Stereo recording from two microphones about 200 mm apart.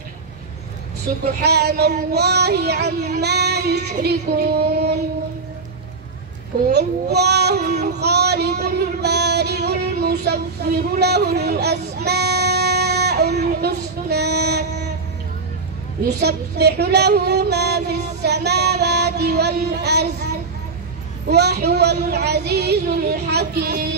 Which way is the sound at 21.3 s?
55° right (ahead or behind).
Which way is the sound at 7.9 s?
55° right (ahead or behind).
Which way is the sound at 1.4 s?
55° right (ahead or behind).